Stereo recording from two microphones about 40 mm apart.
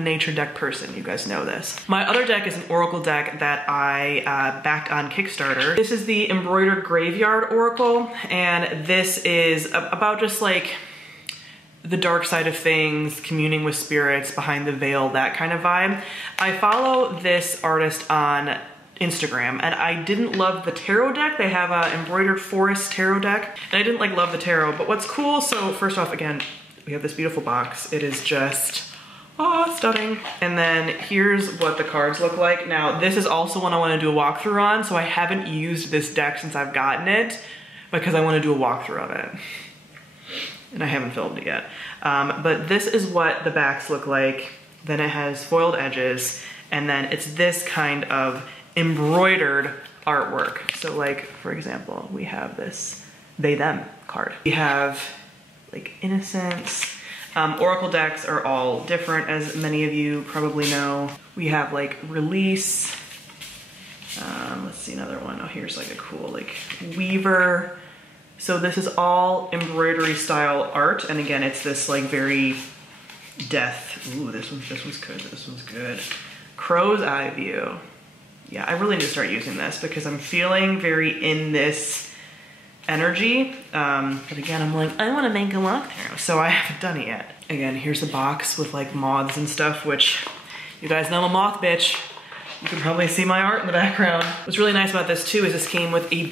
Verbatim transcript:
nature deck person, you guys know this. My other deck is an Oracle deck that I uh, backed on Kickstarter. This is the Embroidered Graveyard Oracle, and this is about just like the dark side of things, communing with spirits, behind the veil, that kind of vibe. I follow this artist on Instagram, and I didn't love the tarot deck. They have a Embroidered Forest tarot deck, and I didn't like love the tarot, but what's cool, so first off, again, we have this beautiful box. It is just, oh, stunning. And then here's what the cards look like. Now, this is also one I want to do a walkthrough on, so I haven't used this deck since I've gotten it because I want to do a walkthrough of it. And I haven't filmed it yet. Um, but this is what the backs look like. Then it has foiled edges, and then it's this kind of embroidered artwork. So like, for example, we have this they them card. We have like innocence. Um, Oracle decks are all different, as many of you probably know. We have like release. Um, let's see another one. Oh, here's like a cool like weaver. So this is all embroidery style art. And again, it's this like very death. Ooh, this one's, this one's good, this one's good. Crow's eye view. Yeah, I really need to start using this because I'm feeling very in this energy. Um, but again, I'm like, I want to make a walkthrough, so I haven't done it yet. Again, here's a box with like moths and stuff, which you guys know I'm a moth bitch. You can probably see my art in the background. What's really nice about this too is this came with a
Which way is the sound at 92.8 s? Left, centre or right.
Centre.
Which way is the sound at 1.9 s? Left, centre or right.
Centre.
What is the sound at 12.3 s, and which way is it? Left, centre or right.
Speech, centre.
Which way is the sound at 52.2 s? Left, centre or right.
Right.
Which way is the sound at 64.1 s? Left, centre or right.
Right.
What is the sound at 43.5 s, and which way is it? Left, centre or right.
Speech, right.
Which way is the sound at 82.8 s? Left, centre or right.
Centre.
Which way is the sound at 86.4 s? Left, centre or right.
Centre.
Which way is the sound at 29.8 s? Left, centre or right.
Centre.